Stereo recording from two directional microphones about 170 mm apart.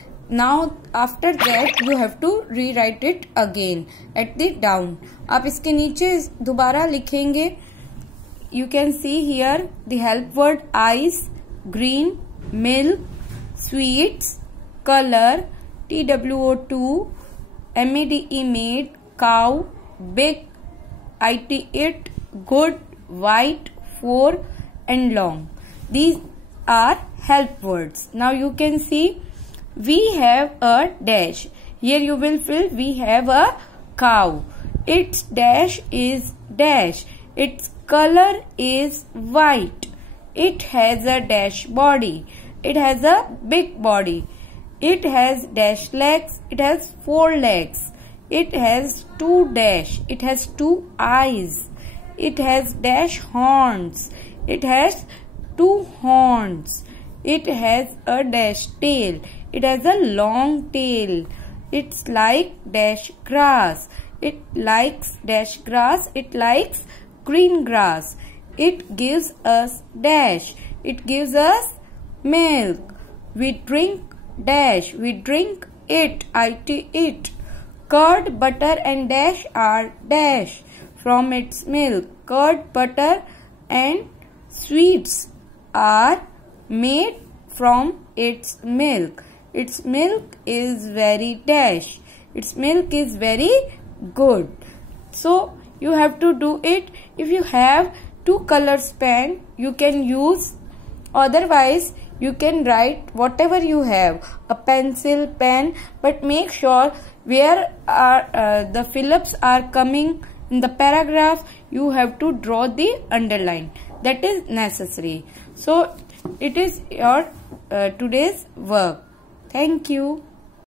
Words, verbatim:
Now after that you have to rewrite it again at the down. आप इसके नीचे दोबारा लिखेंगे. You can see here the help word ice, green, milk, sweets, color, T W O two, M E D E made, cow, big, I T it, good, white, four and long. These are help words. Now you can see we have a dash. Here you will fill we have a cow. Its dash is dash. Its color is white. It has a dash body. It has a big body. It has dash legs. It has four legs. It has two dash. It has two eyes. It has dash horns. It has two horns. It has a dash tail. It has a long tail. It's like dash grass. It likes dash grass. It likes green grass. It gives us dash. It gives us milk. We drink dash. We drink it. I T it. Curd, butter and dash are dash from its milk. Curd, butter and sweets are made from its milk. Its milk is very dash. Its milk is very good. So you have to do it. If you have two colors pen, you can use. Otherwise you can write whatever you have, a pencil, pen, but make sure where are uh, the fill-ups are coming in the paragraph, you have to draw the underline. That is necessary. So it is your uh, today's work. Thank you.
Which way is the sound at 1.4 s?
55° left (ahead or behind).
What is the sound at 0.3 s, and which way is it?
A woman's voice, 20° left (ahead or behind).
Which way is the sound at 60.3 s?
Centre (ahead or behind).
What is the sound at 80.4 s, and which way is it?
A woman's voice, 10° left (ahead or behind).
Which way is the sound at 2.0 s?
20° left (ahead or behind).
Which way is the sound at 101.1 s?
15° left (ahead or behind).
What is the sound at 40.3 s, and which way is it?
A woman's voice, 10° left (ahead or behind).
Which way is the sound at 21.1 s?
15° left (ahead or behind).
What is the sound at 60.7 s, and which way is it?
A woman's voice, 10° left (ahead or behind).